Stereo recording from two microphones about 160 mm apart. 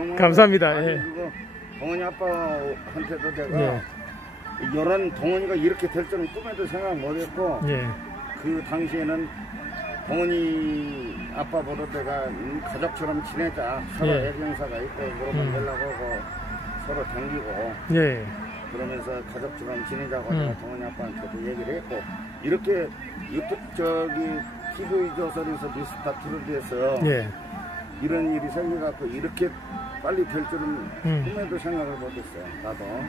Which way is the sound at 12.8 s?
15° right (ahead or behind).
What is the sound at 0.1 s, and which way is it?
Speech, 20° left (ahead or behind).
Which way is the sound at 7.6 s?
15° left (ahead or behind).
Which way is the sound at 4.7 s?
10° right (ahead or behind).